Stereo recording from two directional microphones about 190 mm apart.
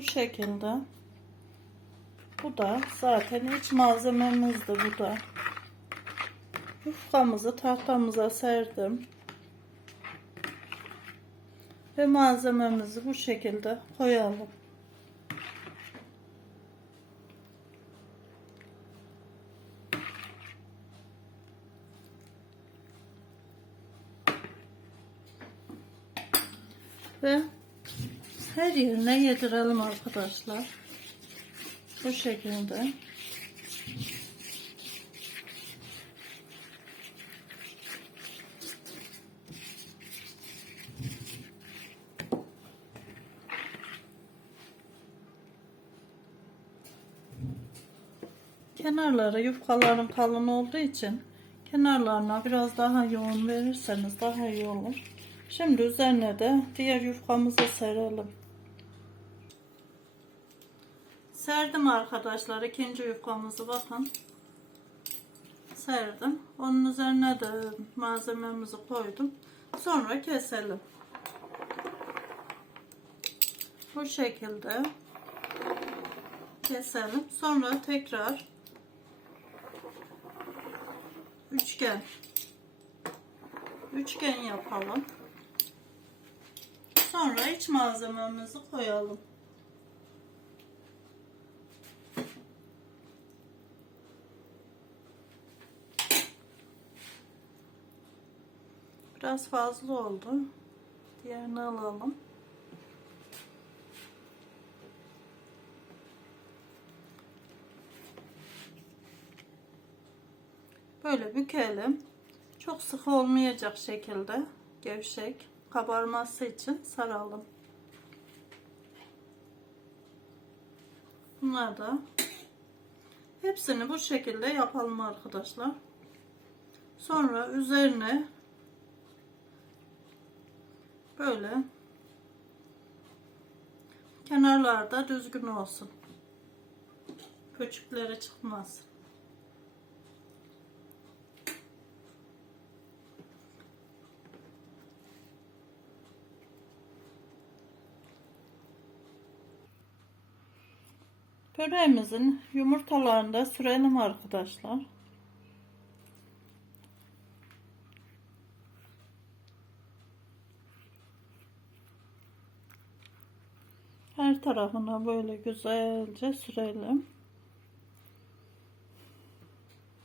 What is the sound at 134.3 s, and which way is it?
A woman's voice, 10° right (ahead or behind).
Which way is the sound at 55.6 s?
5° right (ahead or behind).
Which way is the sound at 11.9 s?
10° right (ahead or behind).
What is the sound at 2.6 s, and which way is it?
A woman's voice, 10° right (ahead or behind).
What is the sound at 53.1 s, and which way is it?
A woman's voice, centre (ahead or behind).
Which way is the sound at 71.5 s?
5° right (ahead or behind).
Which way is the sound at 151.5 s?
10° left (ahead or behind).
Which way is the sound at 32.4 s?
25° right (ahead or behind).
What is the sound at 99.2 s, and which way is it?
A woman's voice, 5° right (ahead or behind).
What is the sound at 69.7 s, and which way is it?
A woman's voice, 10° right (ahead or behind).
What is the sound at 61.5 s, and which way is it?
A woman's voice, 5° right (ahead or behind).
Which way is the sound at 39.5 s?
50° right (ahead or behind).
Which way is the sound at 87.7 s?
10° right (ahead or behind).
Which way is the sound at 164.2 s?
10° left (ahead or behind).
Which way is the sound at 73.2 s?
10° right (ahead or behind).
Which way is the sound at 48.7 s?
5° right (ahead or behind).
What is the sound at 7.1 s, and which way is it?
A woman's voice, 10° right (ahead or behind).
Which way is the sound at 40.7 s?
45° right (ahead or behind).